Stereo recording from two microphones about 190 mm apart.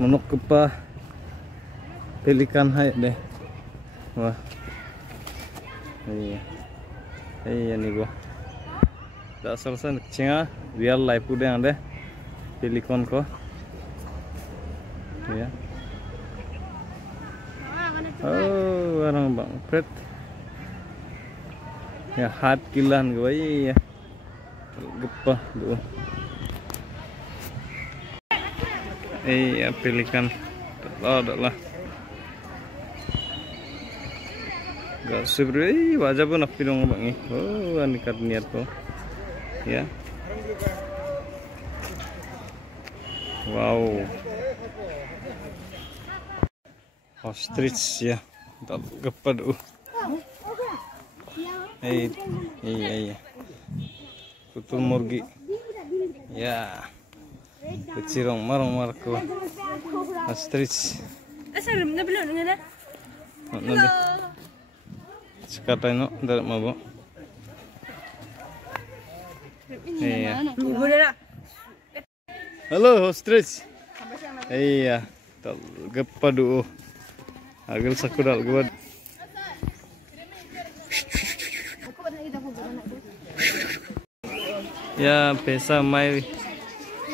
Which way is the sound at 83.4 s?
65° right (ahead or behind).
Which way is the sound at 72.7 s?
Centre (ahead or behind).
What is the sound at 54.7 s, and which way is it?
Speech, 5° right (ahead or behind).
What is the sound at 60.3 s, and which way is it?
Speech, 5° right (ahead or behind).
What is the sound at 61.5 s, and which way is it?
Speech, 90° right.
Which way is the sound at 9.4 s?
Centre (ahead or behind).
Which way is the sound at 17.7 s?
70° right (ahead or behind).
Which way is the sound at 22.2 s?
5° right (ahead or behind).